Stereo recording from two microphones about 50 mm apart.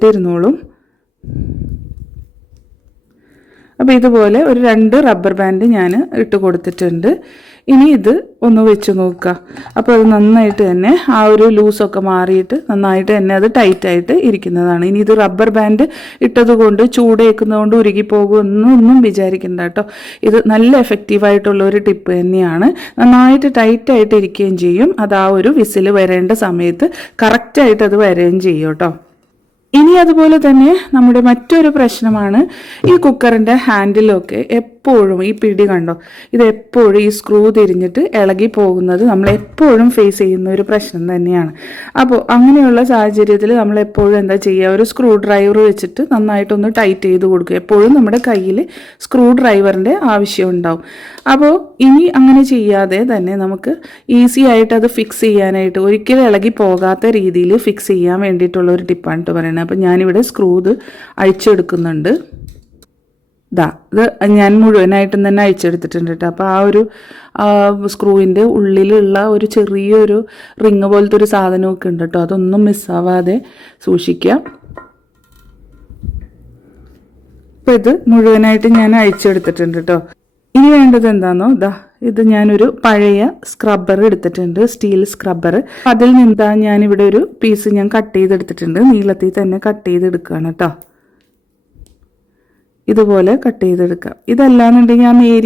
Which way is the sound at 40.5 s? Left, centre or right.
Left.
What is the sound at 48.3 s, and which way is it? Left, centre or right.
Speech, right.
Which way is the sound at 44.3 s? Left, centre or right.
Left.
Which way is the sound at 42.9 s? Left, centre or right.
Centre.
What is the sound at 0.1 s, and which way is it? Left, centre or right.
Speech, centre.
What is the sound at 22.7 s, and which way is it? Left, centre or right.
Speech, left.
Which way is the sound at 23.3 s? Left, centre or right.
Centre.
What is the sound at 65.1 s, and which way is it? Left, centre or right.
Speech, centre.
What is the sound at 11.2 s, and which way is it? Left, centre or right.
Speech, right.